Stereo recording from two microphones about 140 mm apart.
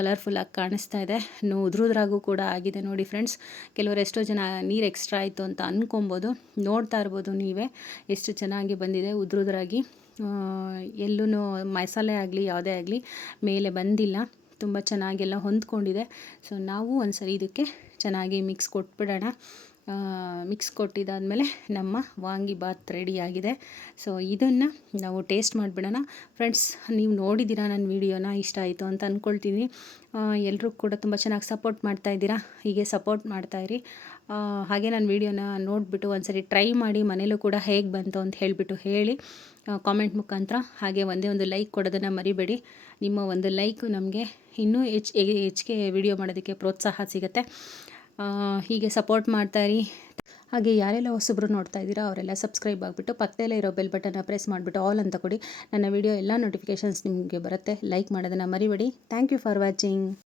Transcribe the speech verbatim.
ಕಲರ್ಫುಲ್ಲಾಗಿ ಕಾಣಿಸ್ತಾ ಇದೆ. ಇನ್ನು ಉದ್ರುದ್ರಾಗೂ ಕೂಡ ಆಗಿದೆ ನೋಡಿ ಫ್ರೆಂಡ್ಸ್. ಕೆಲವರು ಎಷ್ಟೋ ಜನ ನೀರು ಎಕ್ಸ್ಟ್ರಾ ಆಯಿತು ಅಂತ ಅಂದ್ಕೊಬೋದು. ನೋಡ್ತಾ ಇರ್ಬೋದು ನೀವೇ ಎಷ್ಟು ಚೆನ್ನಾಗಿ ಬಂದಿದೆ ಉದ್ರುದ್ರಾಗಿ. ಎಲ್ಲೂ ಮಸಾಲೆ ಆಗಲಿ ಯಾವುದೇ ಆಗಲಿ ಮೇಲೆ ಬಂದಿಲ್ಲ. ತುಂಬ ಚೆನ್ನಾಗೆಲ್ಲ ಹೊಂದ್ಕೊಂಡಿದೆ. ಸೊ ನಾವು ಒಂದ್ಸರಿ ಇದಕ್ಕೆ ಚೆನ್ನಾಗಿ ಮಿಕ್ಸ್ ಕೊಟ್ಬಿಡೋಣ. ಮಿಕ್ಸ್ ಕೊಟ್ಟಿದ್ದಾದಮೇಲೆ ನಮ್ಮ ವಾಂಗಿಬಾತ್ ರೆಡಿಯಾಗಿದೆ. ಸೊ ಇದನ್ನು ನಾವು ಟೇಸ್ಟ್ ಮಾಡಿಬಿಡೋಣ. ಫ್ರೆಂಡ್ಸ್, ನೀವು ನೋಡಿದ್ದೀರಾ ನನ್ನ ವೀಡಿಯೋನ, ಇಷ್ಟ ಆಯಿತು ಅಂತ ಅಂದ್ಕೊಳ್ತೀನಿ. ಎಲ್ಲರೂ ಕೂಡ ತುಂಬ ಚೆನ್ನಾಗಿ ಸಪೋರ್ಟ್ ಮಾಡ್ತಾಯಿದ್ದೀರಾ. ಹೀಗೆ ಸಪೋರ್ಟ್ ಮಾಡ್ತಾಯಿರಿ. ಹಾಗೆ ನನ್ನ ವೀಡಿಯೋನ ನೋಡಿಬಿಟ್ಟು ಒಂದ್ಸರಿ ಟ್ರೈ ಮಾಡಿ ಮನೇಲೂ ಕೂಡ ಹೇಗೆ ಬಂತು ಅಂತ ಹೇಳಿಬಿಟ್ಟು ಹೇಳಿ ಕಾಮೆಂಟ್ ಮುಖಾಂತರ. ಹಾಗೆ ಒಂದೇ ಒಂದು ಲೈಕ್ ಕೊಡೋದನ್ನು ಮರಿಬೇಡಿ. ನಿಮ್ಮ ಒಂದು ಲೈಕು ನಮಗೆ ಇನ್ನೂ ಹೆಚ್ಚು ಹೆಚ್ಚಿಗೆ ವಿಡಿಯೋ ಮಾಡೋದಕ್ಕೆ ಪ್ರೋತ್ಸಾಹ ಸಿಗುತ್ತೆ. ಹೀಗೆ ಸಪೋರ್ಟ್ ಮಾಡ್ತಾಯಿರಿ. ಹಾಗೆ ಯಾರೆಲ್ಲ ಹೊಸಬ್ರು ನೋಡ್ತಾ ಇದ್ದೀರಾ ಅವರೆಲ್ಲ ಸಬ್ಸ್ಕ್ರೈಬ್ ಆಗಿಬಿಟ್ಟು ಪಕ್ಕದಲ್ಲೇ ಇರೋ ಬೆಲ್ ಬಟನ್ನ ಪ್ರೆಸ್ ಮಾಡಿಬಿಟ್ಟು ಆಲ್ ಅಂತ ಕೊಡಿ. ನನ್ನ ವಿಡಿಯೋ ಎಲ್ಲ ನೋಟಿಫಿಕೇಷನ್ಸ್ ನಿಮಗೆ ಬರುತ್ತೆ. ಲೈಕ್ ಮಾಡೋದನ್ನು ಮರಿಬೇಡಿ. Thank you for watching.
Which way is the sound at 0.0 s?
10° left (ahead or behind).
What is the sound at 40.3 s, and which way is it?
Speech, 15° left (ahead or behind).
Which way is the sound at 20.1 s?
20° left (ahead or behind).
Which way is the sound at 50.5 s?
30° left (ahead or behind).